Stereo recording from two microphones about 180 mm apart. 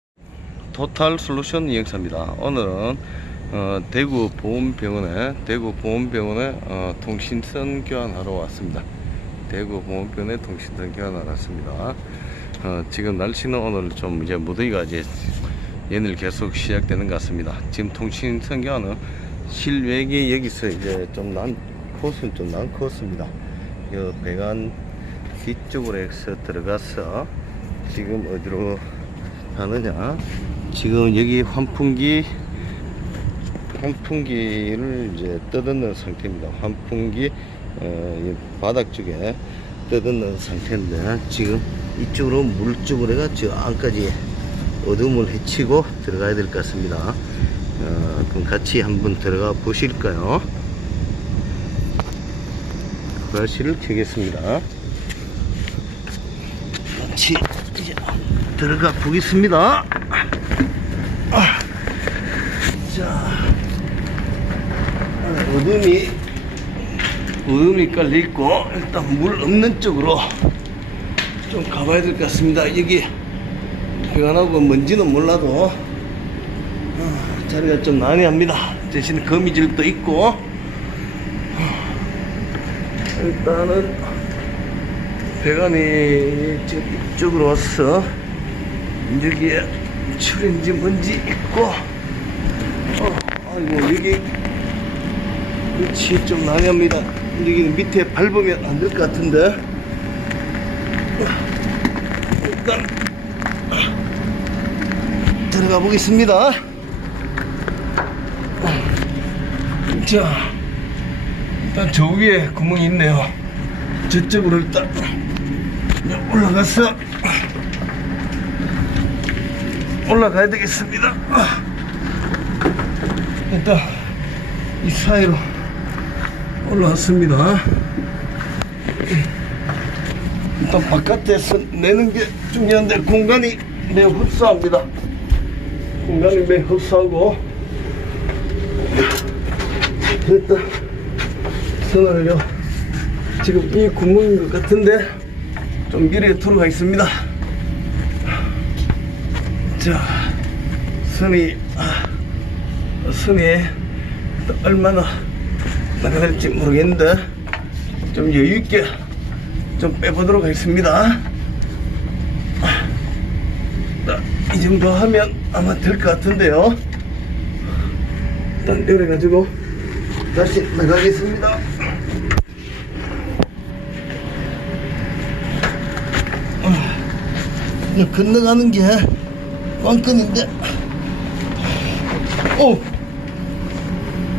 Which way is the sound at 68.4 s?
15° right (ahead or behind).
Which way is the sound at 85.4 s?
15° right (ahead or behind).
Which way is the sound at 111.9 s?
25° right (ahead or behind).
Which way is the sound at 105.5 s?
55° right (ahead or behind).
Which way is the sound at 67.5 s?
30° right (ahead or behind).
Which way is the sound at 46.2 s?
15° right (ahead or behind).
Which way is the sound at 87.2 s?
5° right (ahead or behind).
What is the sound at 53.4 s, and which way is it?
Speech, 10° right (ahead or behind).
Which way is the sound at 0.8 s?
5° right (ahead or behind).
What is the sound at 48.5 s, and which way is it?
Speech, 15° right (ahead or behind).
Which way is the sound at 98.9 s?
50° right (ahead or behind).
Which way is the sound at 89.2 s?
15° right (ahead or behind).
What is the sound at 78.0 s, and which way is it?
Speech, 40° right (ahead or behind).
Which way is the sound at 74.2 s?
55° right (ahead or behind).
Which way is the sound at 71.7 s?
55° right (ahead or behind).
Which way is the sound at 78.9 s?
25° right (ahead or behind).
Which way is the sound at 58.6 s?
35° right (ahead or behind).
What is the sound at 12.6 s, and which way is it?
Speech, 10° left (ahead or behind).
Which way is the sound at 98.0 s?
25° right (ahead or behind).